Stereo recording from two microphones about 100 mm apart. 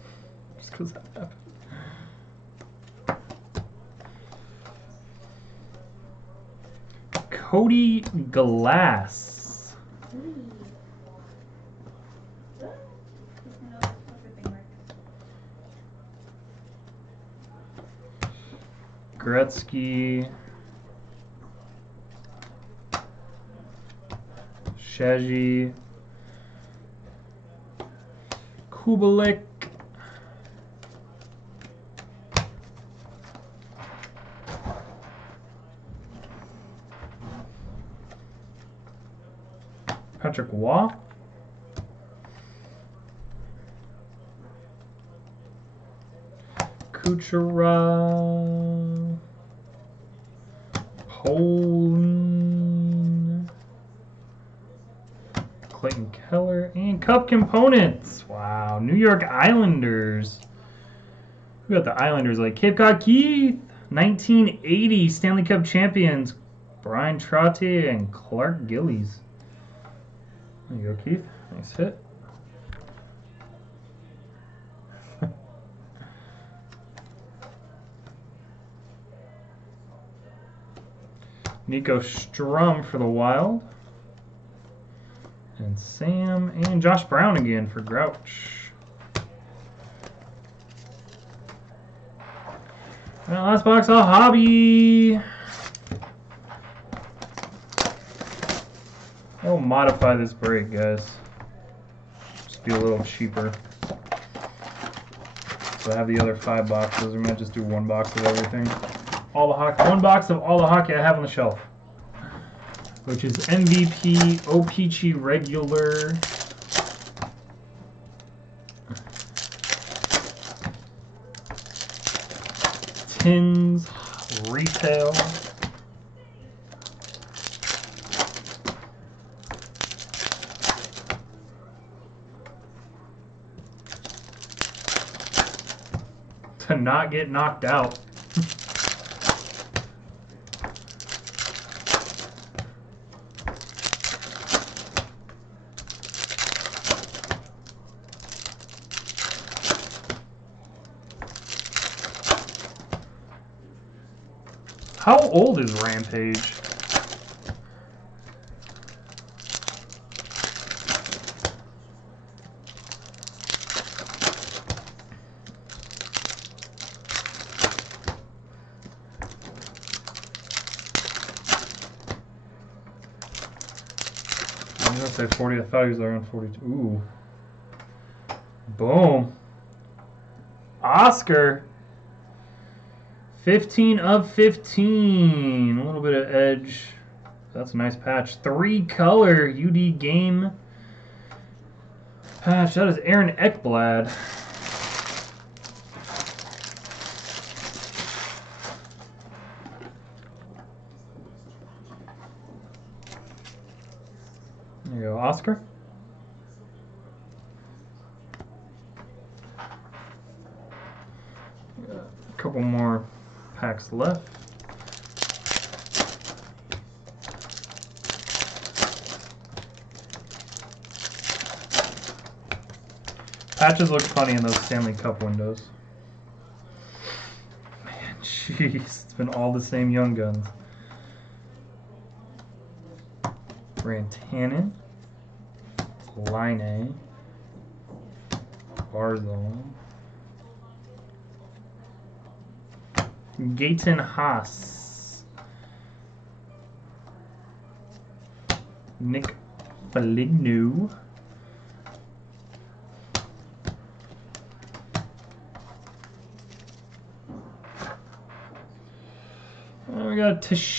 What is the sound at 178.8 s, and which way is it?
Speech, 15° left (ahead or behind).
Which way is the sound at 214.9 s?
5° right (ahead or behind).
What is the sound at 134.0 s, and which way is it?
Crumpling, 5° right (ahead or behind).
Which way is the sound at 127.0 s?
5° right (ahead or behind).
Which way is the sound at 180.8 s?
20° left (ahead or behind).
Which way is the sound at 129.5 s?
5° right (ahead or behind).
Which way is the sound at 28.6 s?
15° left (ahead or behind).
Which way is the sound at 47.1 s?
10° left (ahead or behind).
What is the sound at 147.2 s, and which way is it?
Typewriter, 5° right (ahead or behind).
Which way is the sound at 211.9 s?
15° left (ahead or behind).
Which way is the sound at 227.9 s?
15° left (ahead or behind).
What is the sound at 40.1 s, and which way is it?
Drawer open or close, 15° left (ahead or behind).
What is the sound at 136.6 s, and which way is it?
Speech, 15° left (ahead or behind).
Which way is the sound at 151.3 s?
5° right (ahead or behind).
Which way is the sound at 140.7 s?
5° right (ahead or behind).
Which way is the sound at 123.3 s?
15° left (ahead or behind).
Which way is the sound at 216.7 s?
20° right (ahead or behind).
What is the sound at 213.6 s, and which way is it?
Speech, 15° left (ahead or behind).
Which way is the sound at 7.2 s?
15° left (ahead or behind).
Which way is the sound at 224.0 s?
5° right (ahead or behind).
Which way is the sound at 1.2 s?
15° left (ahead or behind).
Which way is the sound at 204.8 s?
20° left (ahead or behind).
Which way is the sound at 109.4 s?
10° left (ahead or behind).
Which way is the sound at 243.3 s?
20° left (ahead or behind).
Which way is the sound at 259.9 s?
15° left (ahead or behind).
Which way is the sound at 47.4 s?
15° left (ahead or behind).